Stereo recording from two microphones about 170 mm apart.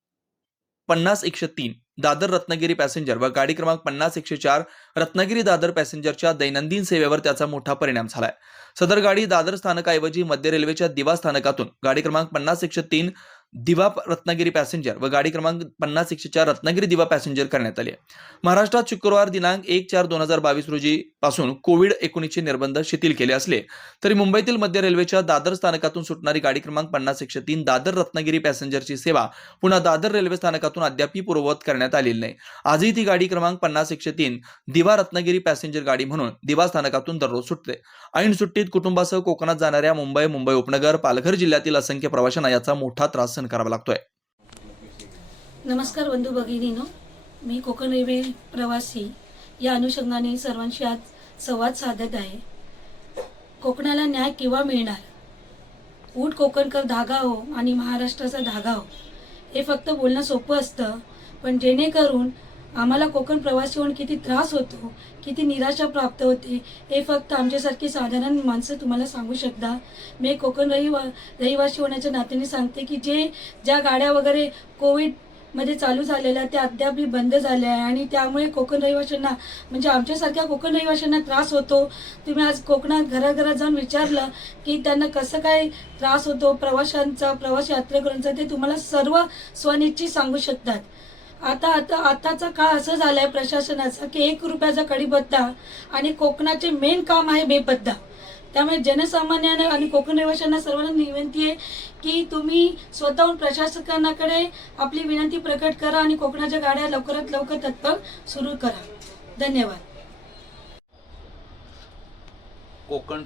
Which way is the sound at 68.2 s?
10° right (ahead or behind).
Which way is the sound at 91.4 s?
15° right (ahead or behind).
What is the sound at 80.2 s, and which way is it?
A woman's voice, 15° right (ahead or behind).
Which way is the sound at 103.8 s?
15° right (ahead or behind).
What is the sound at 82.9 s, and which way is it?
A woman's voice, 10° right (ahead or behind).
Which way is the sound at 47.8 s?
10° right (ahead or behind).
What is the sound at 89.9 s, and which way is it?
A woman's voice, 45° right (ahead or behind).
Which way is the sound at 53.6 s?
10° right (ahead or behind).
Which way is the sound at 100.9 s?
10° right (ahead or behind).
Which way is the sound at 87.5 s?
15° right (ahead or behind).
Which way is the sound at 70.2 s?
10° right (ahead or behind).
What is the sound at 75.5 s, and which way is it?
A woman's voice, 10° right (ahead or behind).